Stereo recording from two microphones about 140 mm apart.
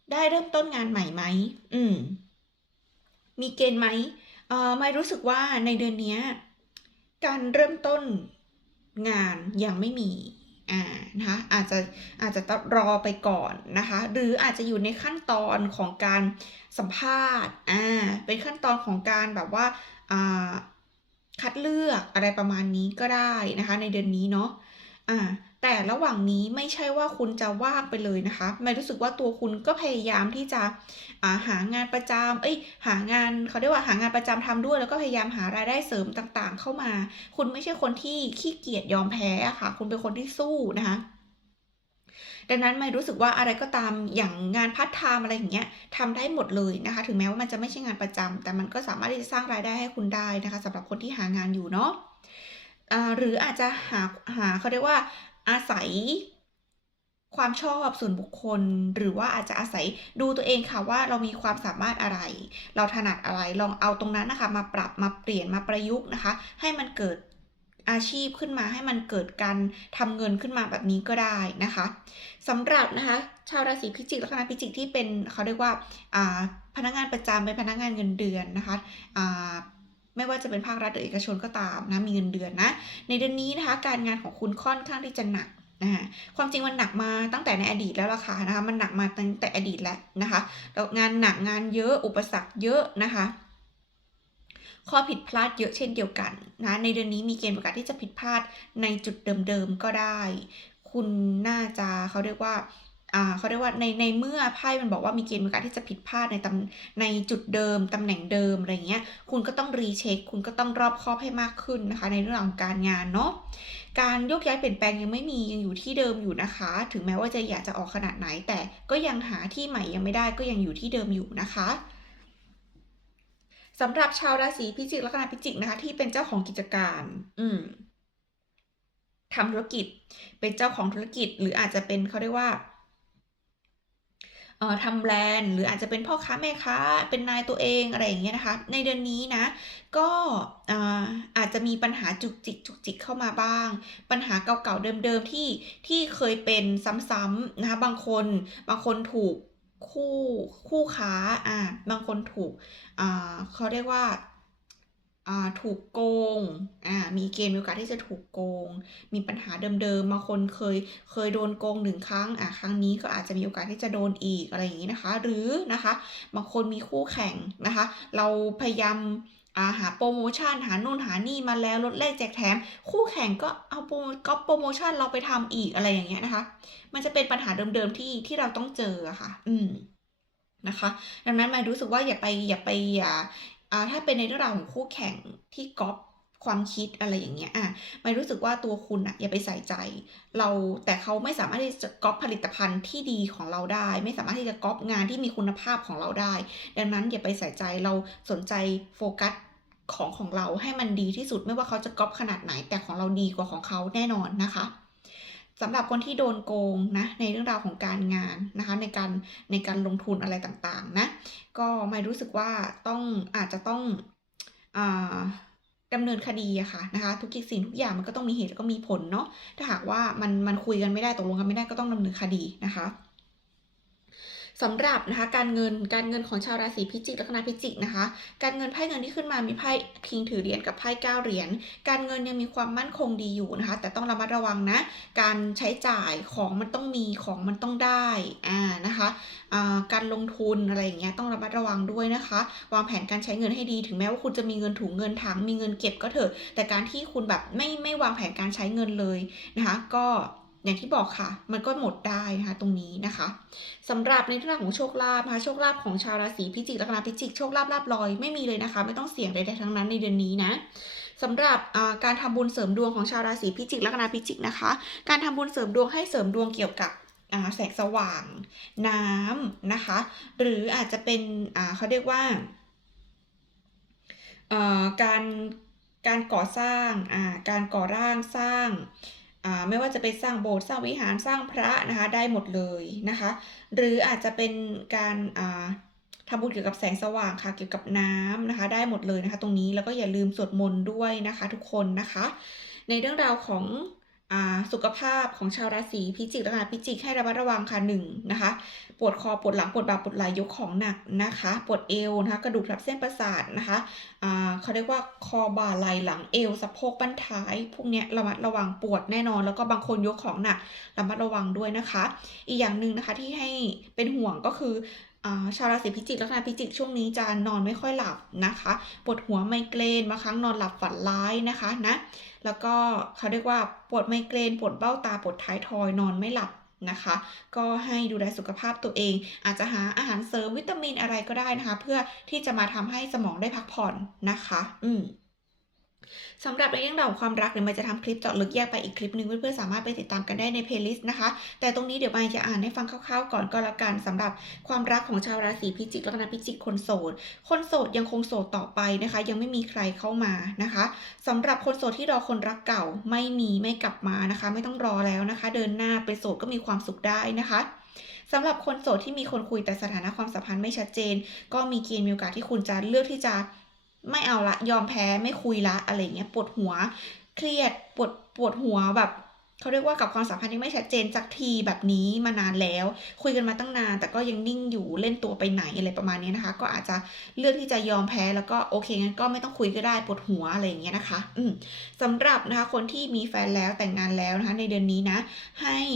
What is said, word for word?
ได้เริ่มต้นงานใหม่ไหมอืมมีเกณฑ์ไหมเอ่อไม่รู้สึกว่าในเดือนนี้การเริ่มต้นงานยังไม่มีอ่านะคะอาจจะอาจจะรอไปก่อนนะคะหรืออาจจะอยู่ในขั้นตอนของการสัมภาษณ์อ่าเป็นขั้นตอนของการแบบว่าอ่าคัดเลือกอะไรประมาณนี้ก็ได้นะคะในเดือนนี้เนาะอ่าแต่ระหว่างนี้ไม่ใช่ว่าคุณจะว่างไปเลยนะคะไม่รู้สึกว่าตัวคุณก็พยายามที่จะอ่าหางานประจำเอ้ยหางานเขาเรียกว่าหางานประจำทำด้วยแล้วก็พยายามหารายได้เสริมต่างๆเข้ามาคุณไม่ใช่คนที่ขี้เกียจยอมแพ้ค่ะคุณเป็นคนที่สู้นะคะดังนั้นไม่รู้สึกว่าอะไรก็ตามอย่างงานพาร์ทไทม์อะไรอย่างเงี้ยทำได้หมดเลยนะคะถึงแม้ว่ามันจะไม่ใช่งานประจำแต่มันก็สามารถที่จะสร้างรายได้ให้คุณได้นะคะสำหรับคนที่หางานอยู่เนาะอ่าหรืออาจจะหาหาเขาเรียกว่าอาศัยความชอบส่วนบุคคลหรือว่าอาจจะอาศัยดูตัวเองค่ะว่าเรามีความสามารถอะไรเราถนัดอะไรลองเอาตรงนั้นนะคะมาปรับมาเปลี่ยนมาประยุกต์นะคะให้มันเกิดอาชีพขึ้นมาให้มันเกิดการทำเงินขึ้นมาแบบนี้ก็ได้นะคะสำหรับนะคะชาวราศีพิจิกลัคนาพิจิกที่เป็นเขาเรียกว่าอ่าพนักงานประจำเป็นพนักงานเงินเดือนนะคะอ่าไม่ว่าจะเป็นภาครัฐหรือเอกชนก็ตามนะมีเงินเดือนนะในเดือนนี้นะคะการงานของคุณค่อนข้างที่จะหนักนะคะความจริงมันหนักมาตั้งแต่ในอดีตแล้วล่ะค่ะนะคะมันหนักมาตั้งแต่อดีตแล้วนะคะแล้วงานหนักงานเยอะอุปสรรคเยอะนะคะข้อผิดพลาดเยอะเช่นเดียวกันนะในเดือนนี้มีเกณฑ์โอกาสที่จะผิดพลาดในจุดเดิมๆก็ได้คุณน่าจะเขาเรียกว่าอ่าเขาเรียกว่าในในเมื่อไพ่มันบอกว่ามีเกณฑ์โอกาสที่จะผิดพลาดในตำในจุดเดิมตำแหน่งเดิมอะไรเงี้ยคุณก็ต้องรีเช็คคุณก็ต้องรอบคอบให้มากขึ้นนะคะในเรื่องของการงานเนาะการโยกย้ายเปลี่ยนแปลงยังไม่มียังอยู่ที่เดิมอยู่นะคะถึงแม้ว่าจะอยากจะออกขนาดไหนแต่ก็ยังหาที่ใหม่ยังไม่ได้ก็ยังอยู่ที่เดิมอยู่นะคะสำหรับชาวราศีพิจิกลัคนาพิจิกนะคะที่เป็นเจ้าของกิจการอืมทำธุรกิจเป็นเจ้าของธุรกิจหรืออาจจะเป็นเขาเรียกว่าเอ่อทำแบรนด์หรืออาจจะเป็นพ่อค้าแม่ค้าเป็นนายตัวเองอะไรอย่างเงี้ยนะคะในเดือนนี้นะก็อ่าอาจจะมีปัญหาจุกจิกจุกจิกเข้ามาบ้างปัญหาเก่าๆเดิมๆที่ที่เคยเป็นซ้ำๆนะคะบางคนบางคนถูกคู่คู่ค้าอ่าบางคนถูกอ่าเขาเรียกว่าอ่าถูกโกงอ่ามีเกณฑ์มีโอกาสที่จะถูกโกงมีปัญหาเดิมๆบางคนเคยเคยโดนโกงหนึ่งครั้งอ่าครั้งนี้ก็อาจจะมีโอกาสที่จะโดนอีกอะไรอย่างนี้นะคะหรือนะคะบางคนมีคู่แข่งนะคะเราพยายามอ่าหาโปรโมชั่นหานู่นหานี่มาแล้วลดแลกแจกแถมคู่แข่งก็เอาโปรก็โปรโมชั่นเราไปทำอีกอะไรอย่างเงี้ยนะคะมันจะเป็นปัญหาเดิมๆที่ที่เราต้องเจอค่ะอืมนะคะดังนั้นหมายรู้สึกว่าอย่าไปอย่าไปอย่าอ่าถ้าเป็นในเรื่องราวของคู่แข่งที่ก๊อปความคิดอะไรอย่างเงี้ยอ่ะไม่รู้สึกว่าตัวคุณอ่ะอย่าไปใส่ใจเราแต่เขาไม่สามารถที่จะก๊อปผลิตภัณฑ์ที่ดีของเราได้ไม่สามารถที่จะก๊อปงานที่มีคุณภาพของเราได้ดังนั้นอย่าไปใส่ใจเราสนใจโฟกัสของของเราให้มันดีที่สุดไม่ว่าเขาจะก๊อปขนาดไหนแต่ของเราดีกว่าของเขาแน่นอนนะคะ สำหรับคนที่โดนโกงนะในเรื่องราวของการงานนะคะในการในการลงทุนอะไรต่างๆนะก็ไม่รู้สึกว่าต้องอาจจะต้องอ่าดำเนินคดีอะค่ะนะคะทุกสิ่งทุกอย่างมันก็ต้องมีเหตุแล้วก็มีผลเนาะถ้าหากว่ามันมันคุยกันไม่ได้ตกลงกันไม่ได้ก็ต้องดำเนินคดีนะคะสำหรับนะคะการเงินการเงินของชาวราศีพิจิกลัคนาพิจิกนะคะการเงินไพ่เงินที่ขึ้นมามีไพ่คิงถือเหรียญกับไพ่เก้าเหรียญการเงินยังมีความมั่นคงดีอยู่นะคะแต่ต้องระมัดระวังนะการใช้จ่ายของมันต้องมีของมันต้องได้อ่านะคะอ่าการลงทุนอะไรอย่างเงี้ยต้องระมัดระวังด้วยนะคะวางแผนการใช้เงินให้ดีถึงแม้ว่าคุณจะมีเงินถุงเงินถังมีเงินเก็บก็เถอะแต่การที่คุณแบบไม่ไม่วางแผนการใช้เงินเลยนะคะก็อย่างที่บอกค่ะมันก็หมดได้นะคะตรงนี้นะคะสำหรับในเรื่องของโชคลาภนะคะโชคลาภของชาวราศีพิจิกลัคนาพิจิกโชคลาภลาภลอยไม่มีเลยนะคะไม่ต้องเสี่ยงใดๆทั้งนั้นในเดือนนี้นะสำหรับการทำบุญเสริมดวงของชาวราศีพิจิกลัคนาพิจิกนะคะการทำบุญเสริมดวงให้เสริมดวงเกี่ยวกับแสงสว่างน้ำนะคะหรืออาจจะเป็นเขาเรียกว่าการการก่อสร้างการก่อร่างสร้างไม่ว่าจะเป็นสร้างโบสถ์สร้างวิหารสร้างพระนะคะได้หมดเลยนะคะหรืออาจจะเป็นการทำบุญเกี่ยวกับแสงสว่างค่ะเกี่ยวกับน้ำนะคะได้หมดเลยนะคะตรงนี้แล้วก็อย่าลืมสวดมนต์ด้วยนะคะทุกคนนะคะในเรื่องราวของสุขภาพของชาวราศีพิจิกลัคนาพิจิกให้ระมัดระวังค่ะหนึ่งนะคะปวดคอปวดหลังปวดบ่าปวดไหล่ยกของหนักนะคะปวดเอวนะคะกระดูกทับเส้นประสาทนะคะเขาเรียกว่าคอบ่าไหล่หลังเอวสะโพกบั้นท้ายพวกนี้ระมัดระวังปวดแน่นอนแล้วก็บางคนยกของหนักระมัดระวังด้วยนะคะอีกอย่างหนึ่งนะคะที่ให้เป็นห่วงก็คือชาวราศีพิจิกลัคนาพิจิกช่วงนี้จะนอนไม่ค่อยหลับนะคะปวดหัวไมเกรนบางครั้งนอนหลับฝันร้ายนะคะนะแล้วก็เขาเรียกว่าปวดไมเกรนปวดเบ้าตาปวดท้ายทอยนอนไม่หลับนะคะก็ให้ดูแลสุขภาพตัวเองอาจจะหาอาหารเสริมวิตามินอะไรก็ได้นะคะเพื่อที่จะมาทำให้สมองได้พักผ่อนนะคะอืมสำหรับในเรื่องราวของความรักเนี่ยมันจะทำคลิปเจาะลึกแยกไปอีกคลิปหนึ่งเพื่อนๆสามารถไปติดตามกันได้ในเพลย์ลิสต์นะคะแต่ตรงนี้เดี๋ยวมายจะอ่านให้ฟังคร่าวๆก่อนก็แล้วกันสำหรับความรักของชาวราศีพิจิกลัคนาพิจิกคนโสดคนโสดยังคงโสดต่อไปนะคะยังไม่มีใครเข้ามานะคะสำหรับคนโสดที่รอคนรักเก่าไม่มีไม่กลับมานะคะไม่ต้องรอแล้วนะคะเดินหน้าเป็นโสดก็มีความสุขได้นะคะสำหรับคนโสดที่มีคนคุยแต่สถานะความสัมพันธ์ไม่ชัดเจนก็มีเกณฑ์มีโอกาสที่คุณจะเลือกที่จะไม่เอาละยอมแพ้ไม่คุยละอะไรเงี้ยปวดหัวเครียดปวดปวดหัวแบบเขาเรียกว่ากับความสัมพันธ์ที่ไม่ชัดเจนสักทีแบบนี้มานานแล้วคุยกันมาตั้งนานแต่ก็ยังนิ่งอยู่เล่นตัวไปไหนอะไรประมาณนี้นะคะก็อาจจะเลือกที่จะยอมแพ้แล้วก็โอเคงั้นก็ไม่ต้องคุยก็ได้ปวดหัวอะไรอย่างเงี้ยนะคะอืมสำหรับนะคะคนที่มีแฟนแล้วแต่งงานแล้วนะคะในเดือนนี้นะให้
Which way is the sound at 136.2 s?
40° left (ahead or behind).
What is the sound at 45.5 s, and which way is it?
Speech, 35° left (ahead or behind).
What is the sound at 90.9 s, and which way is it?
Speech, 35° left (ahead or behind).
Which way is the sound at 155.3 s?
45° left (ahead or behind).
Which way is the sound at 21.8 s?
40° left (ahead or behind).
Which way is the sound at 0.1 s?
45° left (ahead or behind).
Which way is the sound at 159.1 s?
40° left (ahead or behind).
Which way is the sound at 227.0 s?
30° left (ahead or behind).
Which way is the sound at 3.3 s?
40° left (ahead or behind).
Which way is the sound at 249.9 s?
40° left (ahead or behind).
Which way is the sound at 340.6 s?
45° left (ahead or behind).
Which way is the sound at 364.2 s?
45° left (ahead or behind).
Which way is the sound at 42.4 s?
40° left (ahead or behind).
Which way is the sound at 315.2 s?
45° left (ahead or behind).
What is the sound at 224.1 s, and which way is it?
A woman's voice, 30° left (ahead or behind).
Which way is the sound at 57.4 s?
45° left (ahead or behind).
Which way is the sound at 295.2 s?
40° left (ahead or behind).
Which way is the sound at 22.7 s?
45° left (ahead or behind).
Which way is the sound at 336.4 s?
40° left (ahead or behind).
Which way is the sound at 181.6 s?
40° left (ahead or behind).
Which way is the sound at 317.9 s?
45° left (ahead or behind).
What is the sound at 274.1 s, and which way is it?
Speech, 40° left (ahead or behind).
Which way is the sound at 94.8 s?
40° left (ahead or behind).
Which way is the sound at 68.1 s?
45° left (ahead or behind).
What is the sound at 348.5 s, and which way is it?
A woman's voice, 45° left (ahead or behind).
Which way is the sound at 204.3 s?
40° left (ahead or behind).